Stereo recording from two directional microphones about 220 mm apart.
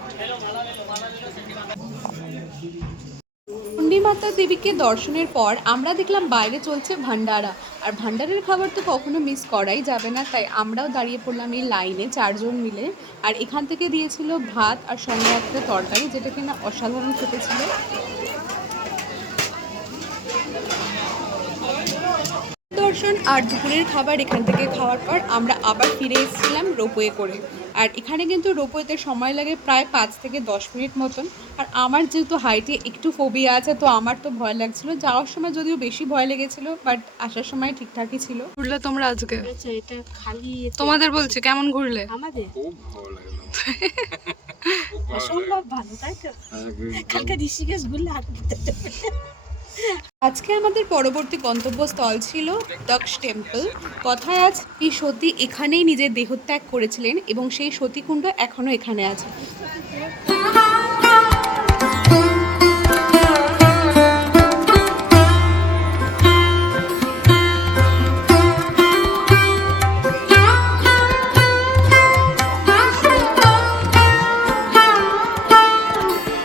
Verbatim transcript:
চণ্ডীমাতা দেবীকে দর্শনের পর আমরা দেখলাম বাইরে চলছে ভান্ডারা, আর ভান্ডারের খাবার তো কখনো মিস করাই যাবে না, তাই আমরাও দাঁড়িয়ে পড়লাম এই লাইনে চারজন মিলে। আর এখান থেকে দিয়েছিল ভাত আর সঙ্গে একটা তরকারি, যেটা কিনা অসাধারণ খেতে ছিল। দর্শন আর দুপুরের খাবার এখান থেকে খাওয়ার পর আমরা আবার ফিরে এসেছিলাম রোপওয়ে করে। আর এখানে কিন্তু রোপওয়েতে সময় লাগে প্রায় পাঁচ থেকে দশ মিনিট মতন। আর আমার যেহেতু হাইটে একটু ফোবিয়া আছে, তো আমার তো ভয় লাগছিলো। যাওয়ার সময় যদিও বেশি ভয় লেগেছিল, বাট আসার সময় ঠিকঠাকই ছিল। ঘুরলে তোমরা আজকে? এটা খালি তোমাদের বলছি, কেমন ঘুরলে? আমাদের খুব ভালো লাগলো, অসম্ভব ভালো, তাই তো? কালকে ঋষিকেশ ঘুরলে আজকে আমাদের পরবর্তী গন্তব্যস্থল ছিল দক্ষ টেম্পল। কথায় আছে এই সতী এখানেই নিজের দেহত্যাগ করেছিলেন এবং সেই সতীকুণ্ড এখনো এখানে আছে।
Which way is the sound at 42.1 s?
25° left (ahead or behind).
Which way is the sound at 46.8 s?
15° left (ahead or behind).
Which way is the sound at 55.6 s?
35° right (ahead or behind).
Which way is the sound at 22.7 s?
30° right (ahead or behind).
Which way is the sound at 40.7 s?
5° left (ahead or behind).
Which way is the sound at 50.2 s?
30° right (ahead or behind).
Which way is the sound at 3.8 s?
25° right (ahead or behind).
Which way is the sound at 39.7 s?
25° left (ahead or behind).